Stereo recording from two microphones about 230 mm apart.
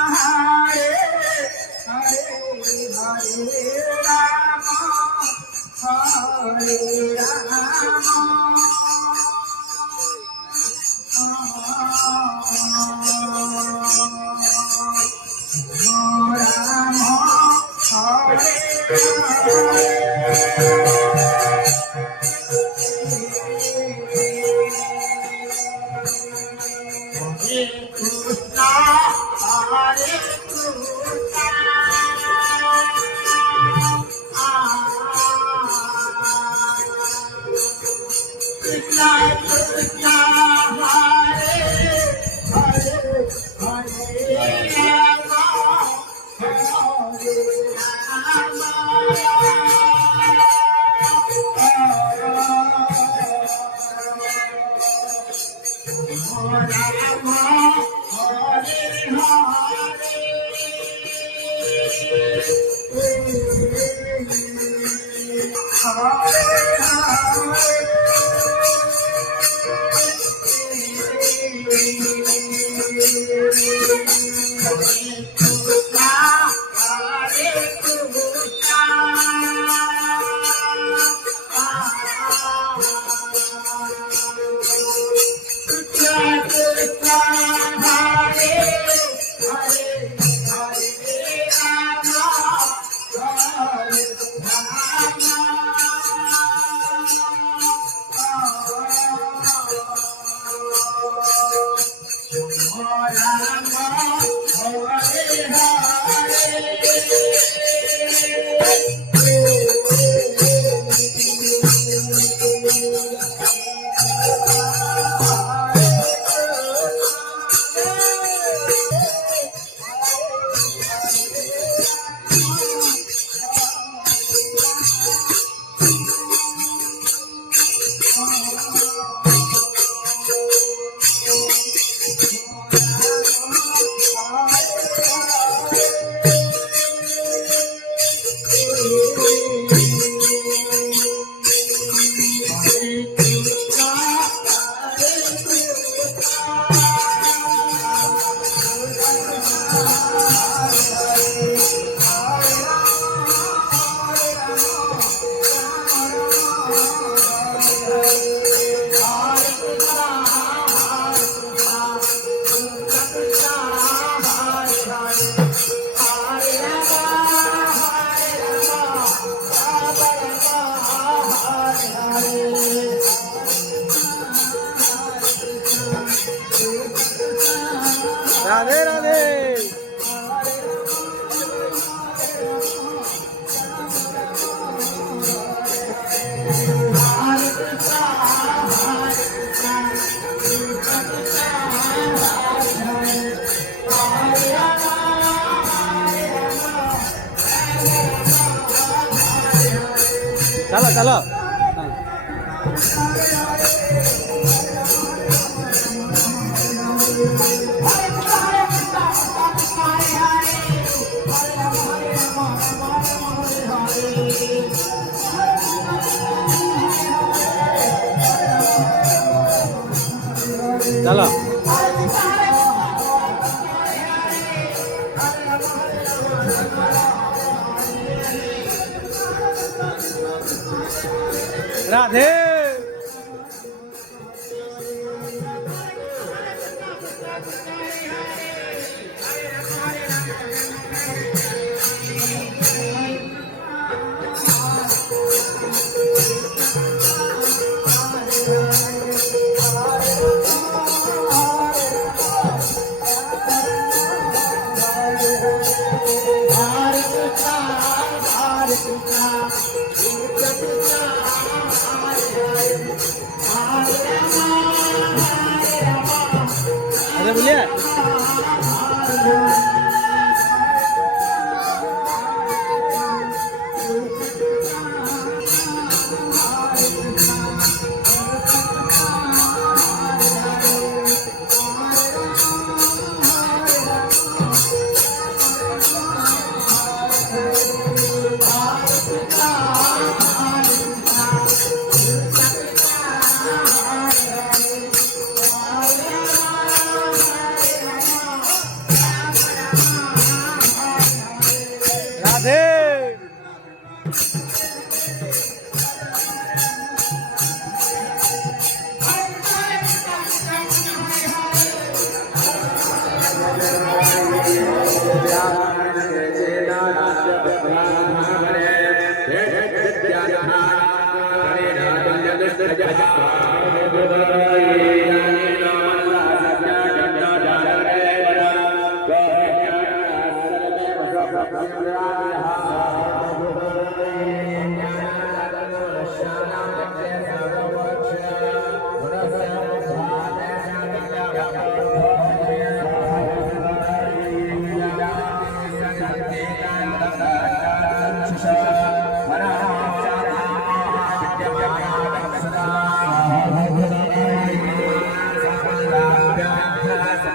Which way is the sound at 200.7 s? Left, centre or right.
Centre.